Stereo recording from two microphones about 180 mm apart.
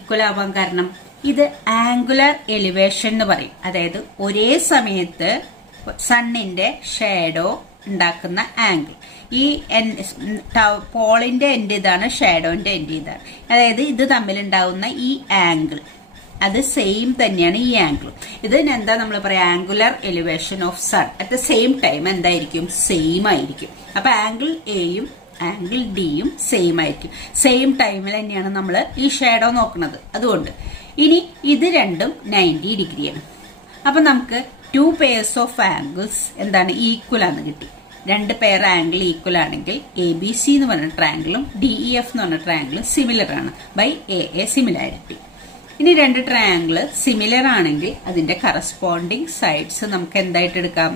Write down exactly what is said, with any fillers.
Equal ആവാൻ കാരണം ഇത് ആംഗുലർ എലിവേഷൻ എന്ന് പറയും. അതായത് ഒരേ സമയത്ത് സണ്ണിന്റെ ഷാഡോ ഉണ്ടാക്കുന്ന ആംഗിൾ. ഈ പോളിന്റെ എൻഡ് ഇതാണ്, ഷാഡോന്റെ എൻഡ് ഇതാണ്. അതായത് ഇത് തമ്മിലുണ്ടാവുന്ന ഈ ആംഗിൾ അത് സെയിം തന്നെയാണ് ഈ ആംഗിൾ. ഇതിന് എന്താ നമ്മൾ പറയാ, angular elevation of sun at the same time എന്തായിരിക്കും, സെയിം ആയിരിക്കും. അപ്പൊ ആംഗിൾ എയും ആംഗിൾ ഡിയും സെയിം ആയിരിക്കും. സെയിം ടൈമിൽ തന്നെയാണ് നമ്മൾ ഈ ഷാഡോ നോക്കുന്നത്. അതുകൊണ്ട് ഇനി ഇത് രണ്ടും നയൻറ്റി ഡിഗ്രിയാണ്. അപ്പൊ നമുക്ക് ടു പെയർസ് ഓഫ് ആംഗിൾസ് എന്താണ്, ഈക്വൽ ആണെന്ന് കിട്ടി. രണ്ട് പെയർ ആംഗിൾ ഈക്വൽ ആണെങ്കിൽ എ ബി സി എന്ന് പറഞ്ഞ ട്രയാംഗിളും ഡി ഇ എഫ് എന്ന് പറഞ്ഞ ട്രയാംഗിളും സിമിലർ ആണ് ബൈ എ എ സിമിലാരിറ്റി. ഇനി രണ്ട് ട്രയാംഗിള് സിമിലർ ആണെങ്കിൽ അതിന്റെ കറസ്പോണ്ടിങ് സൈഡ്സ് നമുക്ക് എന്തായിട്ട് എടുക്കാം,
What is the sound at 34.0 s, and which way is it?
A woman's voice, 70° left (ahead or behind).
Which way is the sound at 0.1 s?
70° left (ahead or behind).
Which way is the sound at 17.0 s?
75° left (ahead or behind).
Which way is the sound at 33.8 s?
70° left (ahead or behind).